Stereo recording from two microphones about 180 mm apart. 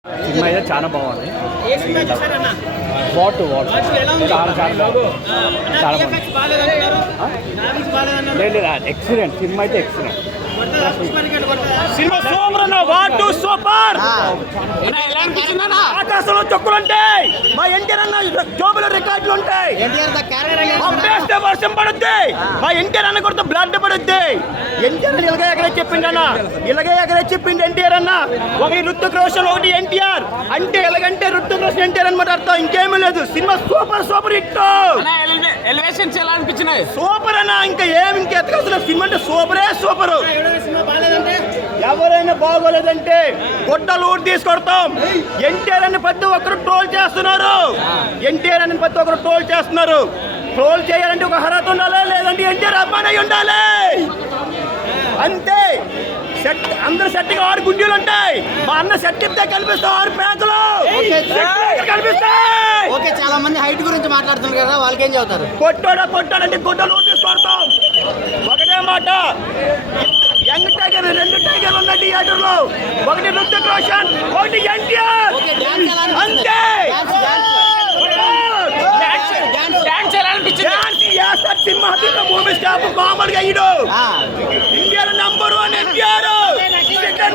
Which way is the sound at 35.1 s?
25° left (ahead or behind).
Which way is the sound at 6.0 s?
55° right (ahead or behind).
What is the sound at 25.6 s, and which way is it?
A man's voice, 10° right (ahead or behind).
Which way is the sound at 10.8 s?
50° right (ahead or behind).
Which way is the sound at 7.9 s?
50° right (ahead or behind).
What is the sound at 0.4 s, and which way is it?
Speech, 15° right (ahead or behind).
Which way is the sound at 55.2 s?
20° right (ahead or behind).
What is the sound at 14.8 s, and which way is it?
A man's voice, 30° left (ahead or behind).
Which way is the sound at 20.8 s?
5° right (ahead or behind).